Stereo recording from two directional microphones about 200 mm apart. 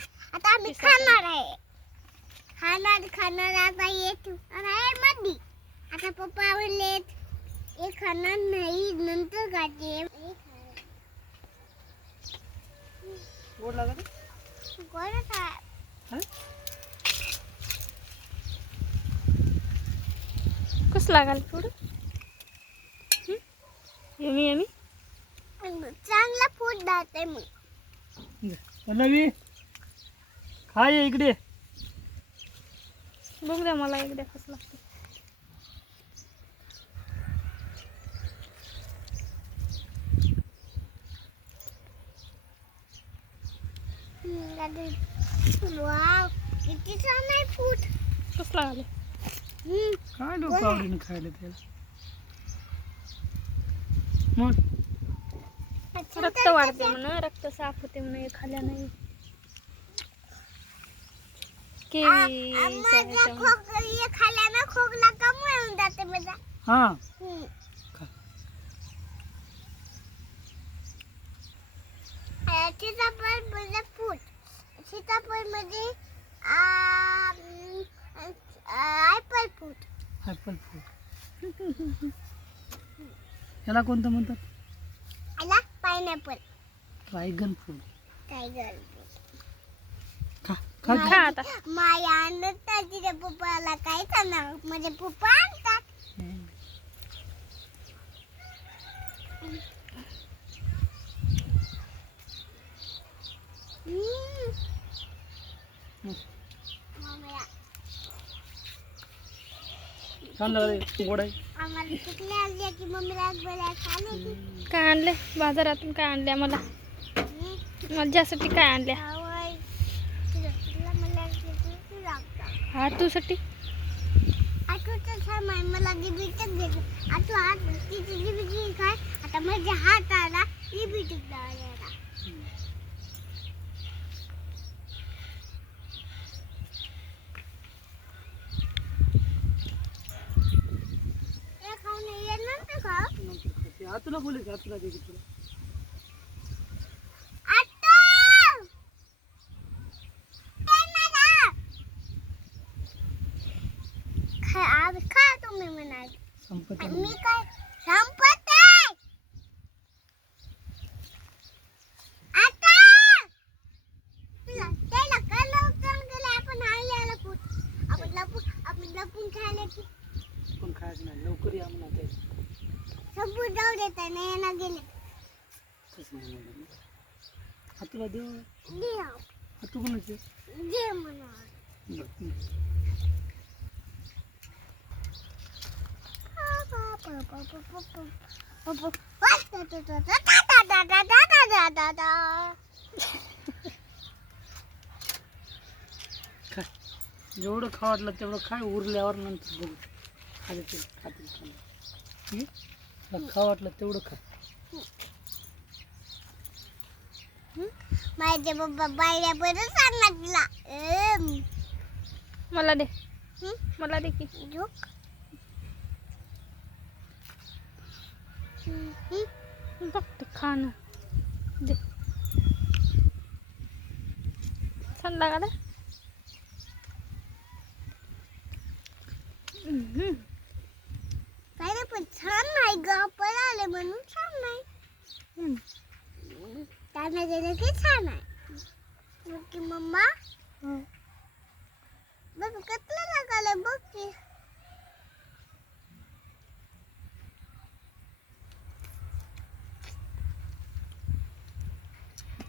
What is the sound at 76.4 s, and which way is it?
Child singing, 10° right (ahead or behind).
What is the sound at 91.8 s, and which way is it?
Child singing, 15° right (ahead or behind).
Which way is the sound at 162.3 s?
5° right (ahead or behind).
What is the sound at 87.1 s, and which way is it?
Speech, 20° left (ahead or behind).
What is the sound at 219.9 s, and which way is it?
Speech, 10° left (ahead or behind).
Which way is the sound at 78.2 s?
15° right (ahead or behind).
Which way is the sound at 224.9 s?
10° left (ahead or behind).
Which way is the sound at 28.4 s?
45° right (ahead or behind).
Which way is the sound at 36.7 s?
30° left (ahead or behind).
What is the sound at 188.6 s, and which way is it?
A child's voice, 5° right (ahead or behind).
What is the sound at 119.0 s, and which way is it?
Child singing, 15° right (ahead or behind).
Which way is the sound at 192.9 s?
15° left (ahead or behind).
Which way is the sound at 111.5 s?
5° right (ahead or behind).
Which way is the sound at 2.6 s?
5° right (ahead or behind).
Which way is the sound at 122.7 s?
5° right (ahead or behind).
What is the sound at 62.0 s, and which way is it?
Speech, 15° right (ahead or behind).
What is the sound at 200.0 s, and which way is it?
Zipper, 10° right (ahead or behind).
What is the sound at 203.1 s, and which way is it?
Speech, 50° left (ahead or behind).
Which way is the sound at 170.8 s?
Centre (ahead or behind).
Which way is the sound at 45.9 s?
25° right (ahead or behind).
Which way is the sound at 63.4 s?
10° right (ahead or behind).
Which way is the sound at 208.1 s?
5° left (ahead or behind).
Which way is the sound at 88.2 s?
35° right (ahead or behind).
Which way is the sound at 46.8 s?
35° right (ahead or behind).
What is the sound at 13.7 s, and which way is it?
Speech, 5° right (ahead or behind).